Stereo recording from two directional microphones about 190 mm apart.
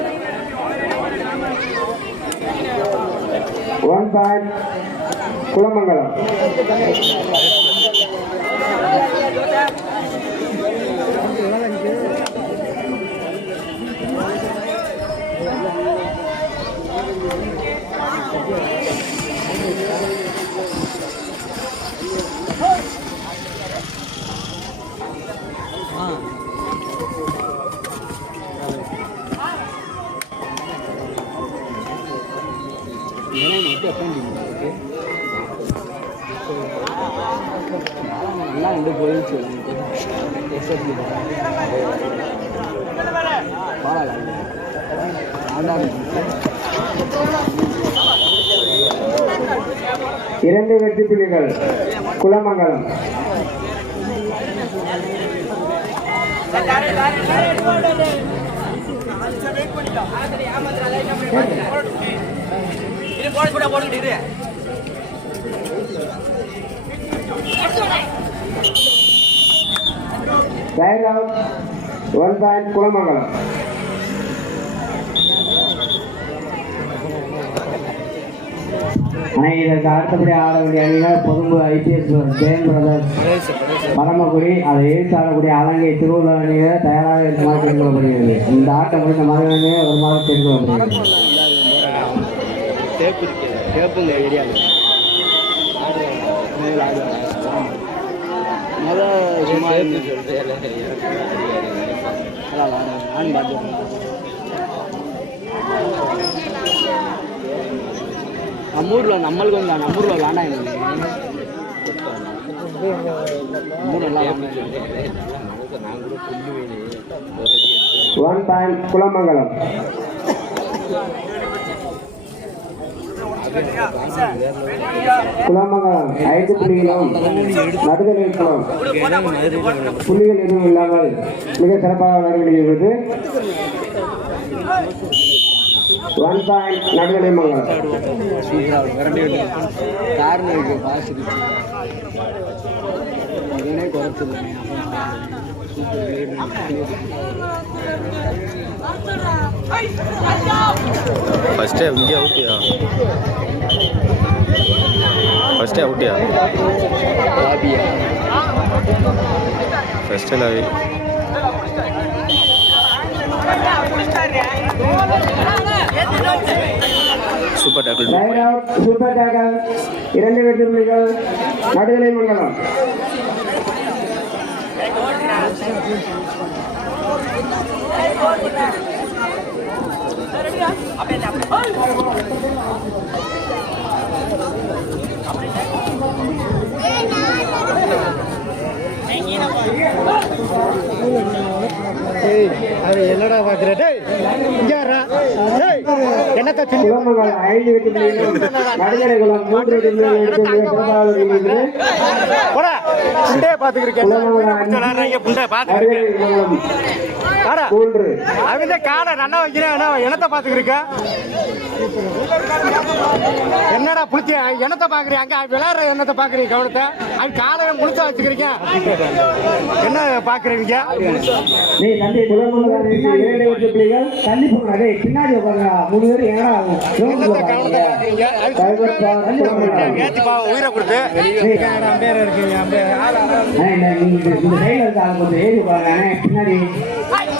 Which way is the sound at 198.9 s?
45° left (ahead or behind).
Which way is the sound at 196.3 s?
45° left (ahead or behind).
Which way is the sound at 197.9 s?
25° left (ahead or behind).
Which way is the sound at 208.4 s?
10° left (ahead or behind).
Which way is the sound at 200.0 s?
15° left (ahead or behind).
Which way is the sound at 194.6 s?
50° left (ahead or behind).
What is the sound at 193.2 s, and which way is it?
Speech, 45° left (ahead or behind).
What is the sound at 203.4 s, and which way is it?
A man's voice, 15° left (ahead or behind).